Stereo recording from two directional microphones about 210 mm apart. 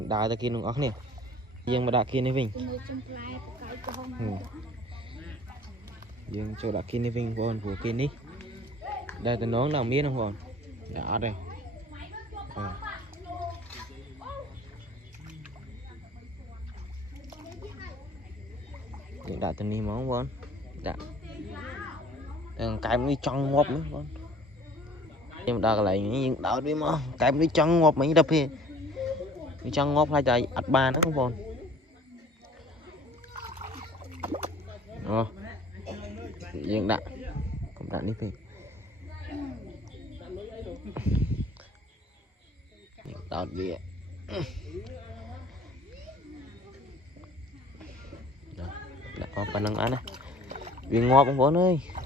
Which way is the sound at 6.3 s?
30° right (ahead or behind).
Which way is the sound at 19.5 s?
10° right (ahead or behind).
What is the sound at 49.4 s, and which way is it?
Speech, 15° right (ahead or behind).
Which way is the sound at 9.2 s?
25° right (ahead or behind).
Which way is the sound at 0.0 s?
20° right (ahead or behind).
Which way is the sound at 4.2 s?
25° right (ahead or behind).